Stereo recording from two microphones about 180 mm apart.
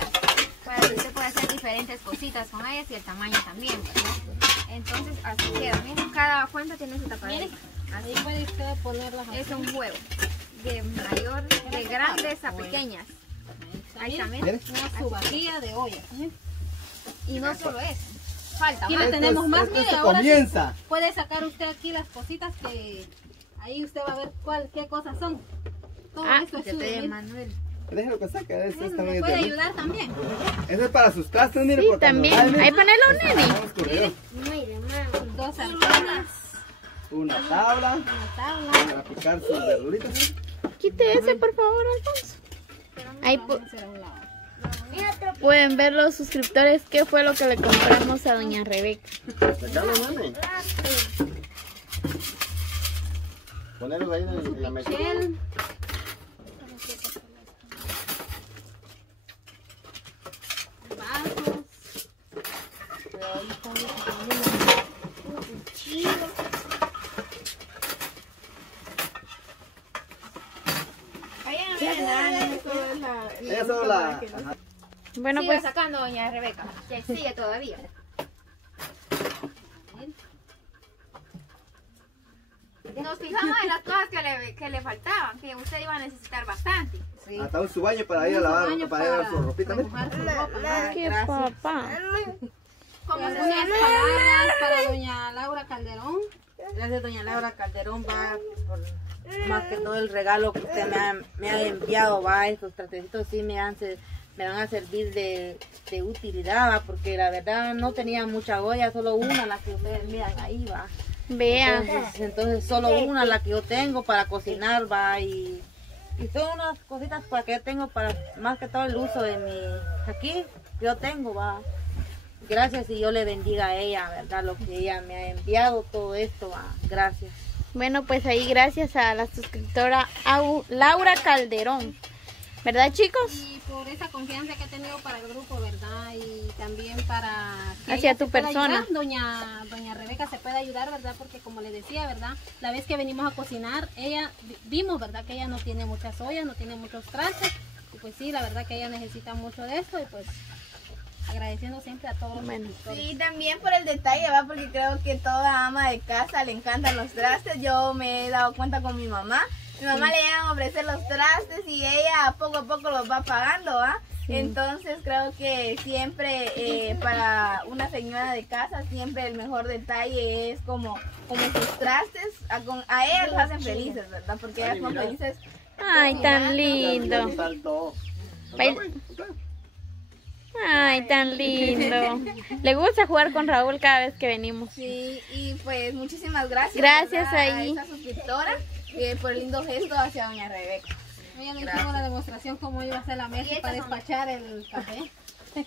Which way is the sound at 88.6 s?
Centre (ahead or behind).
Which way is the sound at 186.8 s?
Centre (ahead or behind).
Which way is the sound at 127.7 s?
5° right (ahead or behind).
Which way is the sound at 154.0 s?
15° right (ahead or behind).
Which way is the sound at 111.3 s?
5° right (ahead or behind).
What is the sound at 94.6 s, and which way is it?
Speech, centre (ahead or behind).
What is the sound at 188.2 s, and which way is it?
Speech, 20° right (ahead or behind).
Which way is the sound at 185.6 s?
20° right (ahead or behind).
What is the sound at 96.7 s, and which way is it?
Speech, 25° right (ahead or behind).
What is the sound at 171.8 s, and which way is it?
A woman's voice, 15° right (ahead or behind).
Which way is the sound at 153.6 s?
30° right (ahead or behind).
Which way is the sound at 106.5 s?
10° right (ahead or behind).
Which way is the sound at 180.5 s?
5° right (ahead or behind).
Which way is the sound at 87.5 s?
10° left (ahead or behind).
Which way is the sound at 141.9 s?
Centre (ahead or behind).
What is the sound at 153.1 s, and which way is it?
Speech, 50° right (ahead or behind).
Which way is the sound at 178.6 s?
5° right (ahead or behind).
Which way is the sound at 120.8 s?
10° right (ahead or behind).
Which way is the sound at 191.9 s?
15° left (ahead or behind).